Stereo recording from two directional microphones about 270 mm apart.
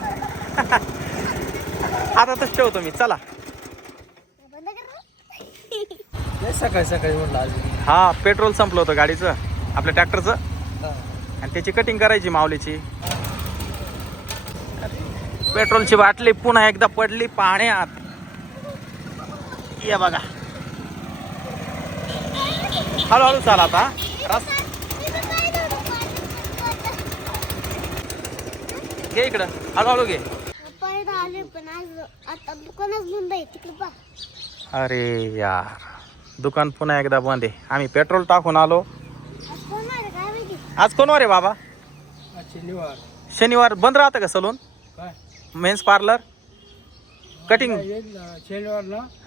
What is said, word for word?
हातातच ठेवतो मी, चला. सकाळी सकाळी म्हटलं आज. हा, पेट्रोल संपलं होतं गाडीचं, आपल्या ट्रॅक्टरचं, आणि त्याची कटिंग करायची माऊलीची. पेट्रोलची बाटली पुन्हा एकदा पडली पाण्यात. या बघा, हळूहळू चाला आता. रस घे इकडं, हळूहळू घे. अरे यार, दुकान पुन्हा एकदा बंद आहे. आम्ही पेट्रोल टाकून आलो. आज कोण वार आहे बाबा? शनिवार. शनिवार बंद राहतं का सलून? मेन्स पार्लर कटिंग शनिवार ना?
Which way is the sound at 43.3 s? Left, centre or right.
Centre.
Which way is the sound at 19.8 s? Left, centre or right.
Centre.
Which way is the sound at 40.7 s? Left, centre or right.
Centre.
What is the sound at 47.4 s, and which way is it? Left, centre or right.
Speech, centre.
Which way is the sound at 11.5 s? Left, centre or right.
Centre.